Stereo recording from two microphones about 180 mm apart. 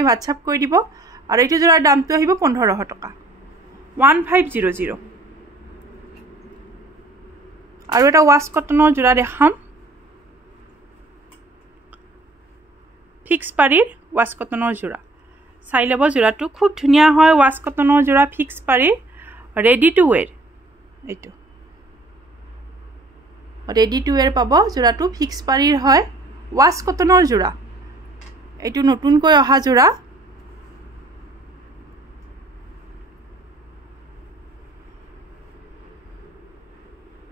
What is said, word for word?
WhatsApp কৰি দিব আৰু এইটো যোৰাৰ দামটো আহিব পোন্ধৰশ টকা ওৱান ফাইভ জিৰ' জিৰ' আৰু এটা ৱাছ কটনৰ যোৰা দেখাম ফিক্স পাৰীৰ ৱাছ কটনৰ যোৰা চাই ল'ব যোৰাটো খুব ধুনীয়া হয় ৱাছ কটনৰ যোৰা ফিক্স পাৰীৰ ৰেডি টু ৱেৰ এইটো ৰেডি টু ৱেৰ পাব যোৰাটো ফিক্স পাৰীৰ হয় ৱাছ কটনৰ যোৰা এইটো নতুনকৈ অহা যোৰা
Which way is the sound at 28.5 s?
20° right (ahead or behind).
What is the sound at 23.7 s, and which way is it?
Speech, 20° right (ahead or behind).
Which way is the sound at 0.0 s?
20° right (ahead or behind).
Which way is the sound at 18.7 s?
10° right (ahead or behind).